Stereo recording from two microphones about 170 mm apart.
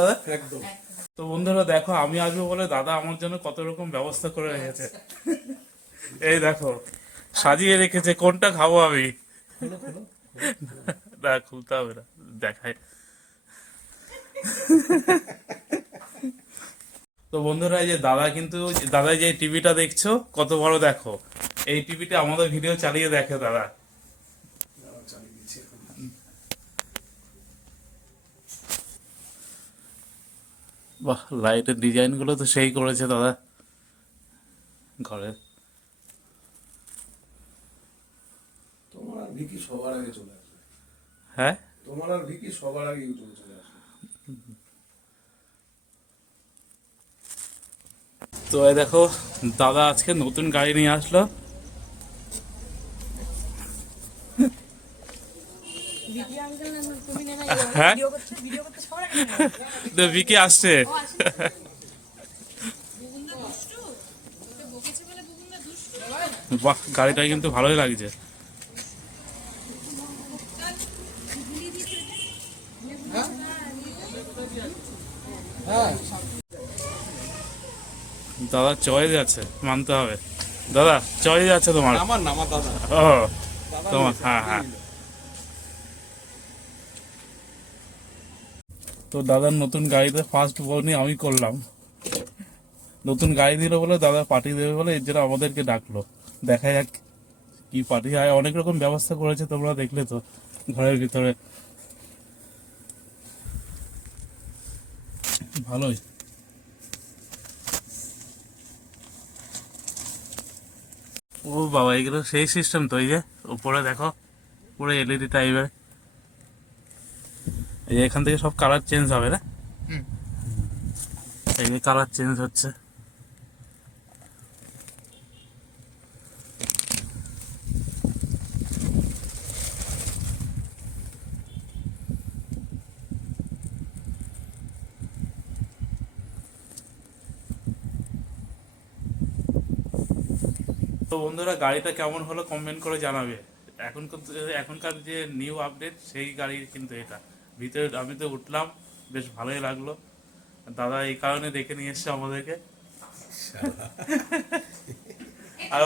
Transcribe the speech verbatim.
একদম। তো বন্ধুরা দেখো, আমি আসবো বলে দাদা আমার জন্য কত রকম ব্যবস্থা করে রেখেছে। এই দেখো সাজিয়ে রেখেছে, কোনটা খাবো আমি? না খুলতে হবে না, দেখায়। তো বন্ধুরা এই যে দাদা কিন্তু দাদা যে টিভিটা দেখছো কত বড় দেখো, এই টিভিটা আমাদের ভিডিও চালিয়ে দেখে দাদা। বাহ, লাইটের ডিজাইন গুলো তো সেই করেছে দাদা ঘরের। তোমার আর ভিকি সবার আগে চলে আসবে। হ্যাঁ, তোমার আর ভিকি সবার আগে ইউটিউবে চলে আসবে। তো এই দেখো দাদা আজকে নতুন গাড়ি নিয়ে আসলো। হ্যাঁ, ভিকি আসছে। বাহ, গাড়িটা কিন্তু ভালোই লাগছে। দাদা চয়েস আছে, মানতে হবে। দাদা চয়েস আছে তোমার? আমার না, আমার দাদা। ও তোমার, হ্যাঁ হ্যাঁ। তো দাদার নতুন গাড়িতে ফার্স্ট বর্নি আমি করলাম। নতুন গাড়ি দিল বলে দাদা পার্টি দেবে বলে এর জন্য আমাদেরকে ডাকলো। দেখা যাক কি পার্টি হয়। অনেক রকম ব্যবস্থা করেছে, তোমরা দেখলে তো ঘরের ভিতরে। ভালোই। ও বাবা, এগুলো সেই সিস্টেম তো। এই যে উপরে দেখো পুরো এলইডি টাইপের। এই যে এখান থেকে সব কালার চেঞ্জ হবে না? এই যে কালার চেঞ্জ হচ্ছে। তো বন্ধুরা গাড়িটা কেমন হলো কমেন্ট করে জানাবে। এখন এখনকার যে নিউ আপডেট সেই গাড়ি কিন্তু এটা। ভিতরে আমি তো উঠলাম, বেশ ভালোই লাগলো। দাদা এই কারণে দেখে নিয়ে এসছে আমাদেরকে।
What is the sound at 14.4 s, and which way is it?
Laughter, 10° left (ahead or behind).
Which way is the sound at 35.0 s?
Centre (ahead or behind).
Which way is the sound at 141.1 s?
5° left (ahead or behind).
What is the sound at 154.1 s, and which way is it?
A man's voice, centre (ahead or behind).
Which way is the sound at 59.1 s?
Centre (ahead or behind).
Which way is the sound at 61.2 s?
Centre (ahead or behind).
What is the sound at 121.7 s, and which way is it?
Speech, 20° right (ahead or behind).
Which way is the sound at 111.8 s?
Centre (ahead or behind).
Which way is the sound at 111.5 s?
15° right (ahead or behind).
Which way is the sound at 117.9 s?
Centre (ahead or behind).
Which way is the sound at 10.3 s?
Centre (ahead or behind).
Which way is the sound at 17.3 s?
5° left (ahead or behind).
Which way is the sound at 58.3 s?
20° left (ahead or behind).